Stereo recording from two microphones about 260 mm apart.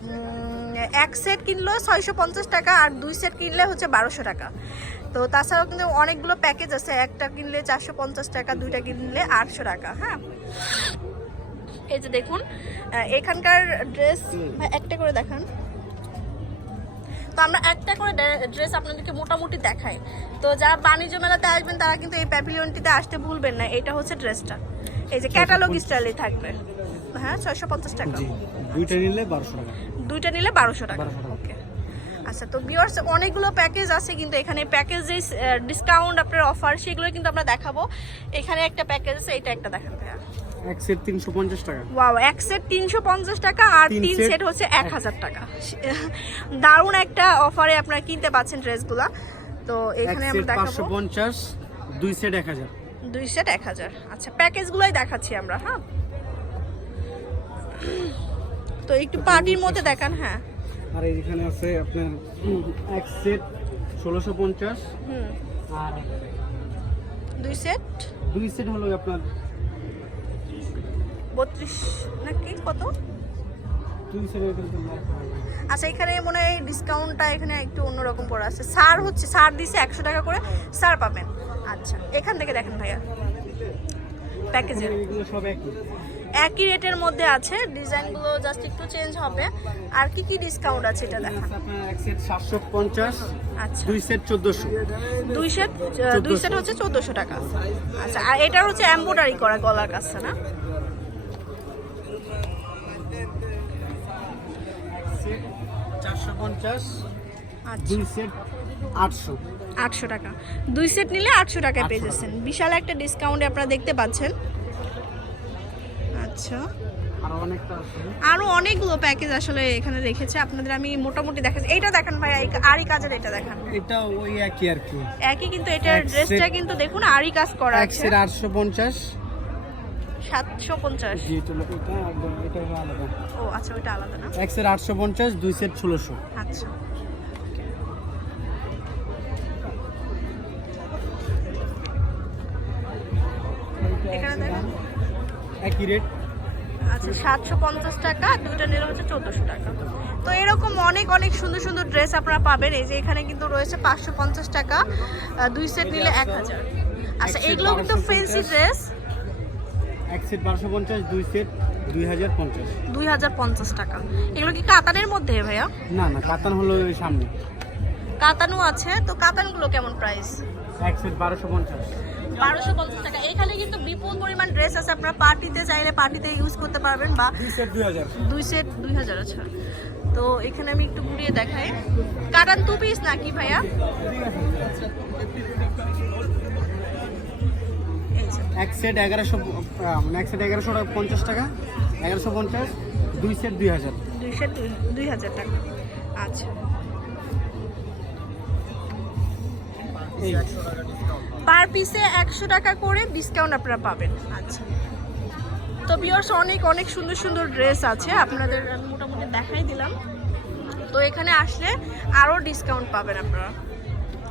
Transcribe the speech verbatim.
এক সেট কিনলেও ছয়শো পঞ্চাশ টাকা আর দুই সেট কিনলে হচ্ছে বারোশো টাকা। তো তাছাড়াও কিন্তু অনেকগুলো প্যাকেজ আছে, একটা কিনলে চারশো পঞ্চাশ টাকা, দুইটা কিনলে আটশো টাকা। হ্যাঁ, এই যে দেখুন এখানকার ড্রেস একটা করে দেখান। তো আমরা একটা করে ড্রেস আপনাদেরকে মোটামুটি দেখাই। তো যারা বাণিজ্য মেলাতে আসবেন তারা কিন্তু এই প্যাভিলিয়নটিতে আসতে ভুলবেন না। এটা হচ্ছে ড্রেসটা, এই যে ক্যাটালগ স্টাইলে থাকবে। হ্যাঁ, ছয়শো পঞ্চাশ টাকা, দুইটা নিলে বারোশো টাকা, দুইটা নিলে বারোশো টাকা। ওকে, আচ্ছা। তো ভিউয়ার্স অনেকগুলো প্যাকেজ আছে, কিন্তু এখানে প্যাকেজ যে ডিসকাউন্ট আপনার অফার সেগুলো কিন্তু আমরা দেখাবো। এখানে একটা প্যাকেজ আছে, এটা একটা দেখান ভাইয়া। এক সেট তিনশো পঞ্চাশ টাকা। ওয়াও, এক সেট তিনশো পঞ্চাশ টাকা আর তিন সেট হচ্ছে এক হাজার টাকা। দারুণ একটা অফারে আপনারা কিনতে পাচ্ছেন ড্রেসগুলা। তো এখানে আমরা দেখাবো পাঁচশো পঞ্চাশ, দুই সেট এক হাজার, দুই সেট এক হাজার। আচ্ছা, প্যাকেজগুলোই দেখাচ্ছি আমরা। হ্যাঁ, তো একটু পার্টির মধ্যে দেখান। হ্যাঁ, আর এখানে আছে আপনার এক সেট ষোলোশো পঞ্চাশ, হুম, আর দুই সেট দুই সেট হলো আপনার বত্রিশ নাকি কত? দুই সেট। আচ্ছা, এখানে মনে হয় ডিসকাউন্টটা এখানে একটু অন্যরকম পড়ে আছে। সার হচ্ছে সার দিছে একশো টাকা করে সার পাবেন। আচ্ছা, এখান থেকে দেখেন ভাইয়া প্যাকেজে এগুলো সব একই একই রেটের মধ্যে আছে, ডিজাইনগুলো জাস্ট একটু চেঞ্জ হবে। আর কি কি ডিসকাউন্ট আছে এটা দেখান। আপনার এক সেট সাতশো পঞ্চাশ, আচ্ছা, দুই সেট চোদ্দশো, দুই সেট দুই সেট হচ্ছে চোদ্দশো টাকা। আচ্ছা, আর এটা হচ্ছে এমব্রয়ডারি করা গলার কাছে না? চারশো পঞ্চাশ, দুই সেট আটশো, আটশো টাকা। দুই সেট নিলে আটশো টাকায় পেয়ে যাচ্ছেন। বিশাল একটা ডিসকাউন্টে আপনারা দেখতে পাচ্ছেন। আচ্ছা, আরো অনেকগুলো প্যাকেজ আসলে এখানে রেখেছে আপনাদের, আমি মোটামুটি দেখাচ্ছি। এইটা দেখেন ভাই, আরি কাজের এটা দেখেন। এটা ওই একই আর কি, একই, কিন্তু এটার ড্রেসটা কিন্তু দেখুন আরি কাজ করা আছে। এক সেট আটশো পঞ্চাশ, সাতশো পঞ্চাশ। জি, এটা এটা আলাদা। ও আচ্ছা, ওটা আলাদা না। এক সেট আটশো পঞ্চাশ, দুই সেট ষোলোশো। আচ্ছা, এখানে দেখেন একই রেট। আচ্ছা, সাতশো পঞ্চাশ টাকা, দুইটা নিলে হচ্ছে চোদ্দশো টাকা। তো এরকম অনেক অনেক সুন্দর সুন্দর ড্রেস আপনারা পাবেন। এই যে এখানে কিন্তু রয়েছে পাঁচশো পঞ্চাশ টাকা, দুই সেট নিলে এক হাজার। আচ্ছা, এগুলো কিন্তু ফ্যান্সি ড্রেস। এক সেট বারোশো পঞ্চাশ, দুই সেট দুই হাজার পঞ্চাশ, দুই হাজার পঞ্চাশ টাকা। এগুলো কি কাতানের মধ্যে ভাইয়া? না না, কাতান হলো ওই সামনে, কাতানও আছে। তো কাতানগুলো কেমন প্রাইস? এক সেট বারোশো পঞ্চাশ, বারোশো পঞ্চাশ টাকা। এখানে কিন্তু বিপুল পরিমাণ ড্রেস আছে, আপনারা পার্টিতে চাইলে পার্টিতে ইউজ করতে পারবেন, বা দুই সেট দুই হাজার, দুই সেট দুই হাজার। আচ্ছা, তো এখানে আমি একটু ঘুরিয়ে দেখাই। কাটান টু পিস নাকি ভাইয়া? এক সেট এগারোশো, এক সেট এগারোশো পঞ্চাশ টাকা, এগারোশো পঞ্চাশ, দুই সেট দুই হাজার, দুই সেট দুই হাজার টাকা। আচ্ছা, পার পিসে একশো টাকা করে ডিসকাউন্ট আপনারা পাবেন। আচ্ছা, তো ভিউয়ার্স অনেক অনেক সুন্দর সুন্দর ড্রেস আছে, আপনাদের মোটামুটি দেখাই দিলাম। তো এখানে আসলে আরও ডিসকাউন্ট পাবেন আপনারা।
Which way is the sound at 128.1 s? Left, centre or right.
Left.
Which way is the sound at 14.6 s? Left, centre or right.
Centre.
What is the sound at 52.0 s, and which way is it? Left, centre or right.
A woman's voice, centre.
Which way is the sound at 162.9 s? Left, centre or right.
Centre.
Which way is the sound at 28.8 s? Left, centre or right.
Left.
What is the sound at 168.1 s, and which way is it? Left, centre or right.
A woman's voice, centre.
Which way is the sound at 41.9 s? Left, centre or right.
Centre.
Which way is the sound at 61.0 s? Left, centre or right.
Left.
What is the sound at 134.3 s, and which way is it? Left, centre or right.
Speech, left.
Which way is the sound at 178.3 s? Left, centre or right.
Centre.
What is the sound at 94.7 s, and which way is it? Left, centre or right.
Speech, centre.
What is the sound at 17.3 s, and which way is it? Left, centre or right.
A woman's voice, centre.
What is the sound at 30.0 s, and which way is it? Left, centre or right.
A woman's voice, centre.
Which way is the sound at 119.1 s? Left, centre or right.
Centre.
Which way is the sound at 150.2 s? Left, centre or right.
Centre.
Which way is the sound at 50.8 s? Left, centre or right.
Centre.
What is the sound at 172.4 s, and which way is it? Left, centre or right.
A woman's voice, centre.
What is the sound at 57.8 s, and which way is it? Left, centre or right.
A woman's voice, centre.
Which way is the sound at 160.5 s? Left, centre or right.
Left.